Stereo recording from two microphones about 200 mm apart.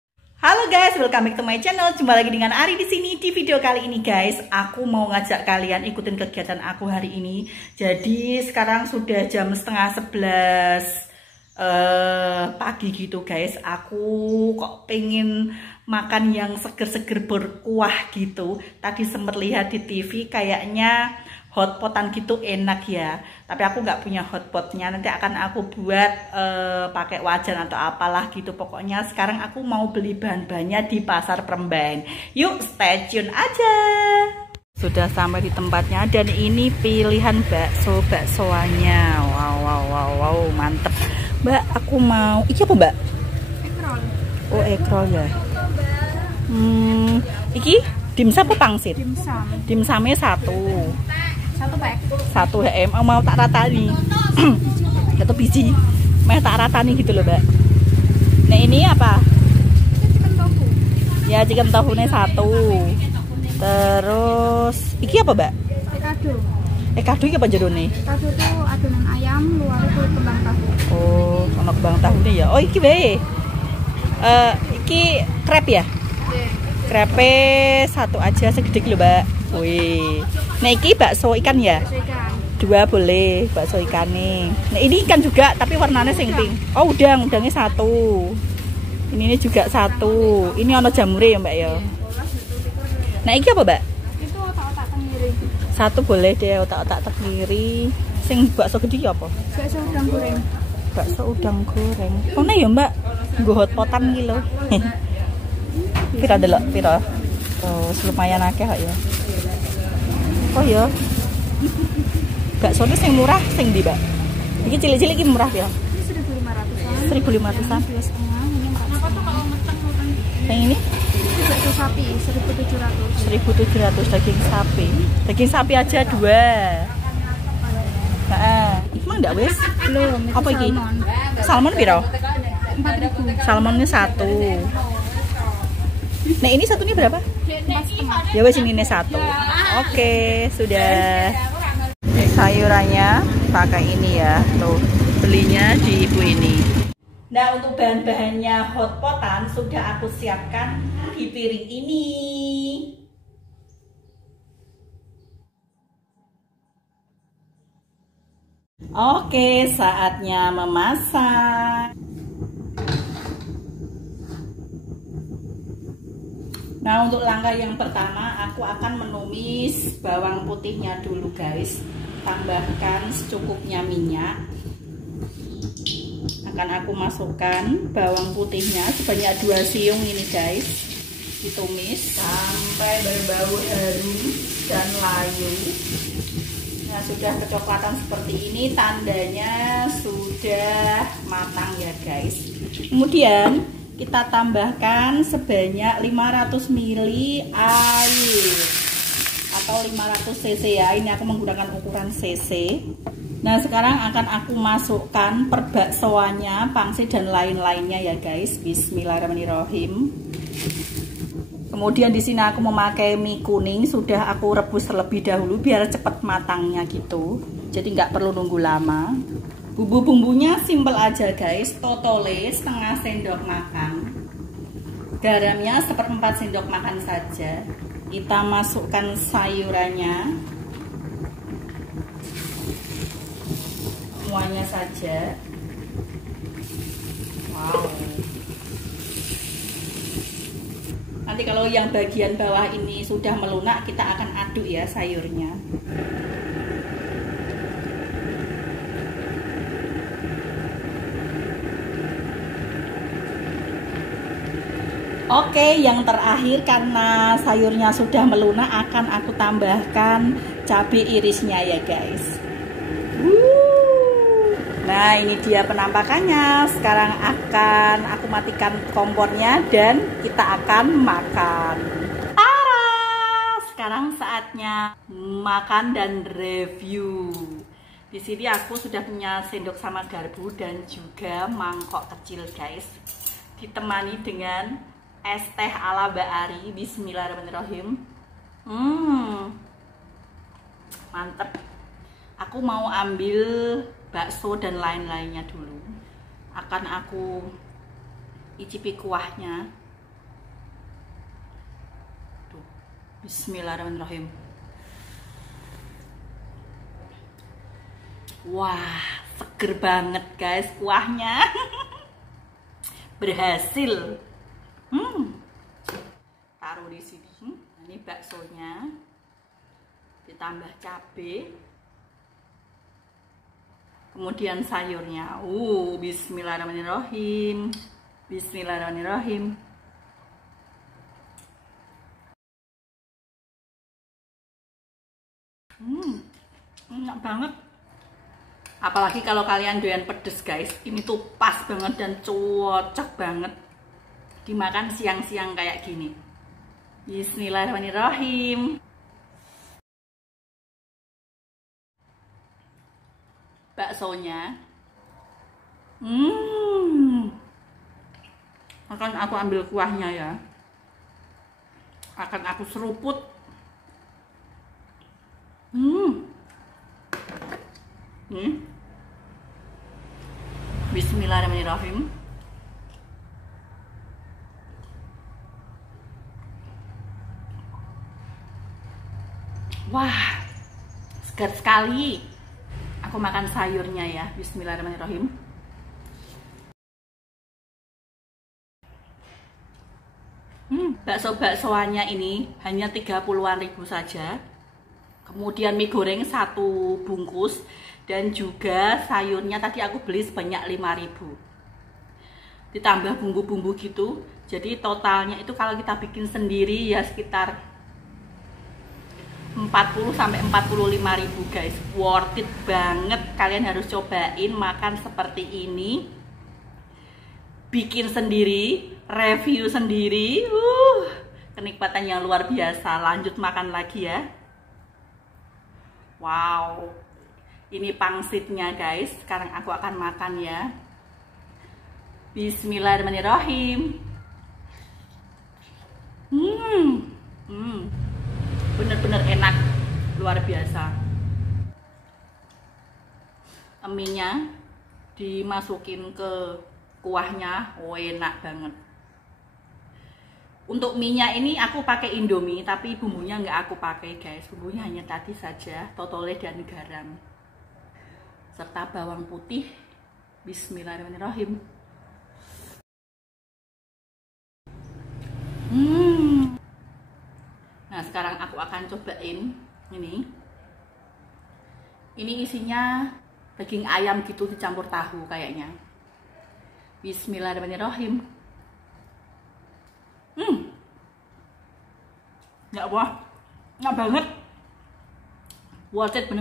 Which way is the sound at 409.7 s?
5° right (ahead or behind).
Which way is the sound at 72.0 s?
5° left (ahead or behind).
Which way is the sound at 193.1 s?
30° right (ahead or behind).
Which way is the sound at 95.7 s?
10° right (ahead or behind).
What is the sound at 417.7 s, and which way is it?
A woman's voice, centre (ahead or behind).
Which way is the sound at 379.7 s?
5° right (ahead or behind).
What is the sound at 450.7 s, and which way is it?
A woman's voice, 5° right (ahead or behind).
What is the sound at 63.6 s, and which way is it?
Speech, 5° right (ahead or behind).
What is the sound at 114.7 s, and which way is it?
A woman's voice, 5° right (ahead or behind).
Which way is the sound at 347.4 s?
5° right (ahead or behind).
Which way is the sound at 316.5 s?
5° right (ahead or behind).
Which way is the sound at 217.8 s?
20° right (ahead or behind).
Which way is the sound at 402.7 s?
Centre (ahead or behind).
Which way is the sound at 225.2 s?
40° right (ahead or behind).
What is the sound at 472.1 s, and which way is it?
A woman's voice, 10° right (ahead or behind).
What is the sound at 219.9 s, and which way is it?
A woman's voice, 30° right (ahead or behind).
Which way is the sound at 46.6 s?
15° right (ahead or behind).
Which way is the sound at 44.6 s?
15° right (ahead or behind).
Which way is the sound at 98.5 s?
5° left (ahead or behind).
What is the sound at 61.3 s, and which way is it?
A woman's voice, 5° right (ahead or behind).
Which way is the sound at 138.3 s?
15° right (ahead or behind).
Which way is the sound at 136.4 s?
15° right (ahead or behind).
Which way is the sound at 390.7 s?
5° right (ahead or behind).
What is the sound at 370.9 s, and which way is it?
Speech, centre (ahead or behind).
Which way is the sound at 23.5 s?
10° right (ahead or behind).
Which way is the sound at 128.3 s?
15° right (ahead or behind).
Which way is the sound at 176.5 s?
40° right (ahead or behind).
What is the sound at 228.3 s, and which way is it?
A woman's voice, 30° right (ahead or behind).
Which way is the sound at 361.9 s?
Centre (ahead or behind).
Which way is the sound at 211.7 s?
10° right (ahead or behind).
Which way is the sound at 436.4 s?
5° right (ahead or behind).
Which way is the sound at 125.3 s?
5° right (ahead or behind).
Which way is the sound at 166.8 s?
40° right (ahead or behind).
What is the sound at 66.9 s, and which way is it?
Speech, centre (ahead or behind).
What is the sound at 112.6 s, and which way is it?
Speech, centre (ahead or behind).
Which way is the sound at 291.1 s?
10° right (ahead or behind).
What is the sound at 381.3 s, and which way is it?
A woman's voice, 5° right (ahead or behind).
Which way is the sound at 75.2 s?
5° right (ahead or behind).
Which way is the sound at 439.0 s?
Centre (ahead or behind).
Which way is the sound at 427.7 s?
10° right (ahead or behind).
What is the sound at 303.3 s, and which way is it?
A woman's voice, centre (ahead or behind).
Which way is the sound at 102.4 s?
10° right (ahead or behind).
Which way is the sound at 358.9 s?
Centre (ahead or behind).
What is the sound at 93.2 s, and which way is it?
A man's voice, 5° right (ahead or behind).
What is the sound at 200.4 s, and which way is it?
A woman's voice, 35° right (ahead or behind).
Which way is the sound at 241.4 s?
40° right (ahead or behind).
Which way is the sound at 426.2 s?
5° right (ahead or behind).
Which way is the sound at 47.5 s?
5° right (ahead or behind).